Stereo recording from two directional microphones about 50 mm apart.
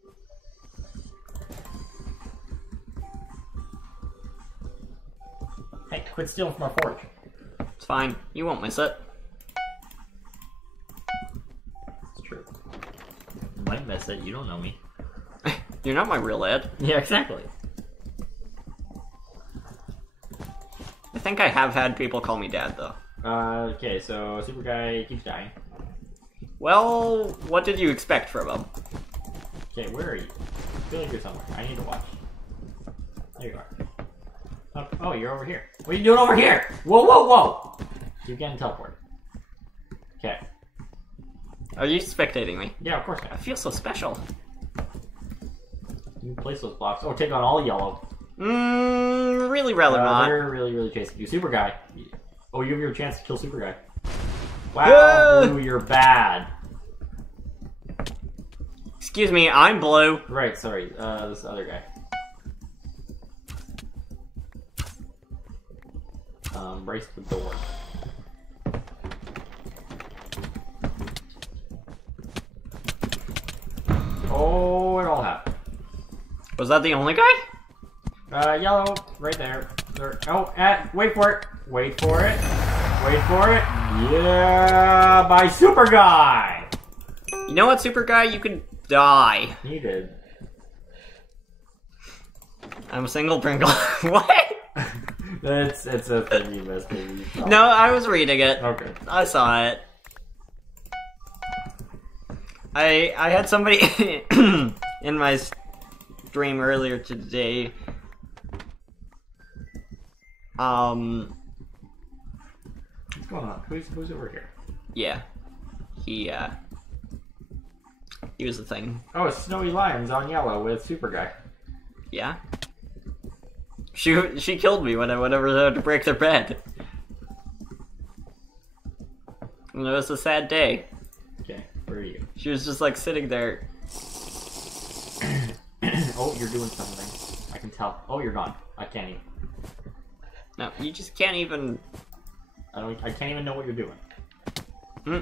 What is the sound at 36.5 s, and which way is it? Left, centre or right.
Speech, centre.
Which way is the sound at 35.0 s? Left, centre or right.
Left.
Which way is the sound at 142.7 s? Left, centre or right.
Left.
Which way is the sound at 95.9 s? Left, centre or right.
Left.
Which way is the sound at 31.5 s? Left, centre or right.
Centre.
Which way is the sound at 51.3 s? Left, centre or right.
Left.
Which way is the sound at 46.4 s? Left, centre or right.
Left.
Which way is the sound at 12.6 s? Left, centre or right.
Centre.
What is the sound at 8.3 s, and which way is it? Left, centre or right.
Speech, centre.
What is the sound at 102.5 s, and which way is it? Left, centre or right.
Speech, centre.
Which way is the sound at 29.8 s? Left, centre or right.
Centre.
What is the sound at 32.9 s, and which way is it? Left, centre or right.
Music, right.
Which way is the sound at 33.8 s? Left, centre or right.
Right.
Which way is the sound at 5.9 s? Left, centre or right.
Left.